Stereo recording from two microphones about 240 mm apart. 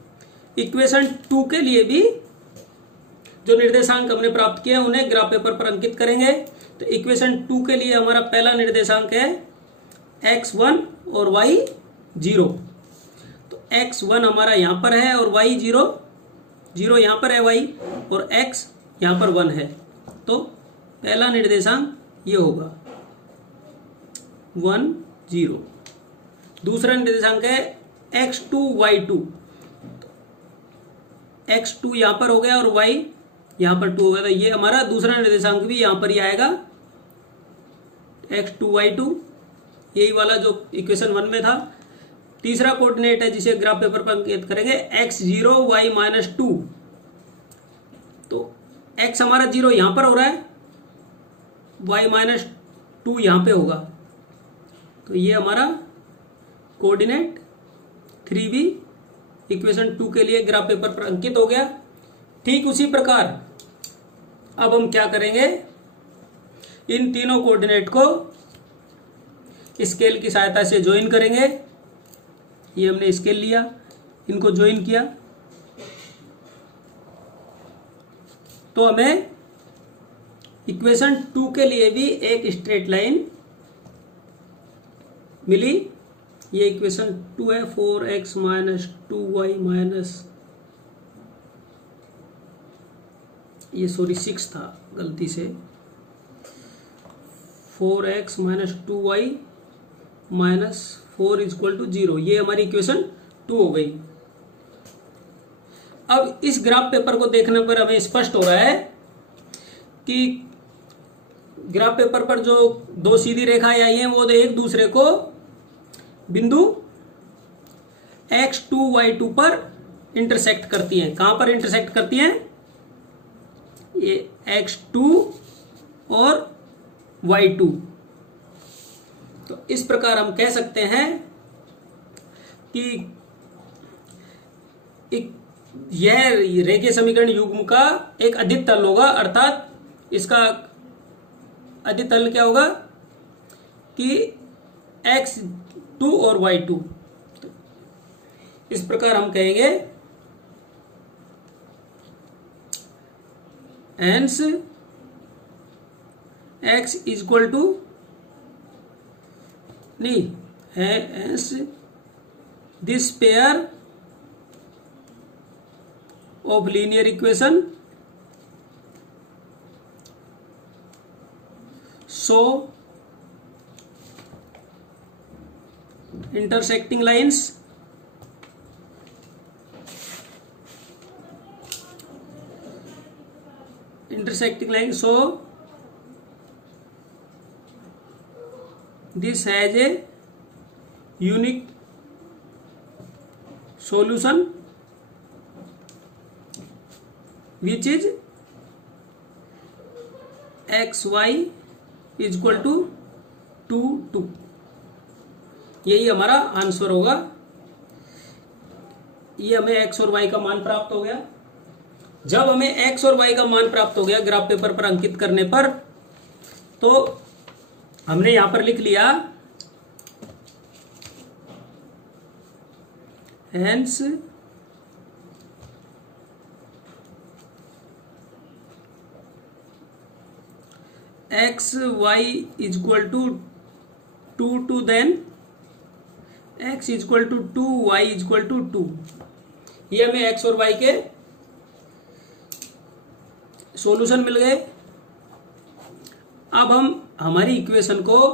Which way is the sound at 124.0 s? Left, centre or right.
Right.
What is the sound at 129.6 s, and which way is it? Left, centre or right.
Speech, right.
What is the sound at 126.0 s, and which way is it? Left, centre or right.
Speech, right.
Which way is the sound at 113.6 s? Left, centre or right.
Right.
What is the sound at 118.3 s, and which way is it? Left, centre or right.
A man's voice, right.